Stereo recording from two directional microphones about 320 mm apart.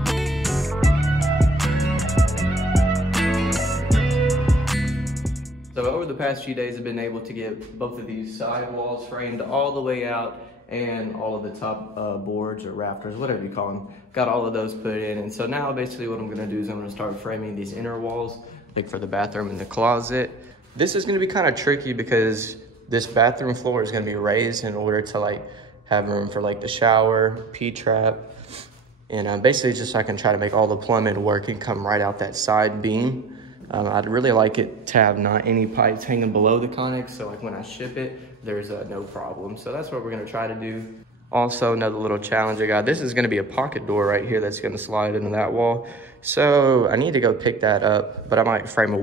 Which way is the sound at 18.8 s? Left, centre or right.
Centre.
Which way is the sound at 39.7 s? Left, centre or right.
Centre.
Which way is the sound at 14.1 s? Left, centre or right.
Centre.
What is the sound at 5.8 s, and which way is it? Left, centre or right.
Speech, centre.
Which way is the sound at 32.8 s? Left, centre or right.
Centre.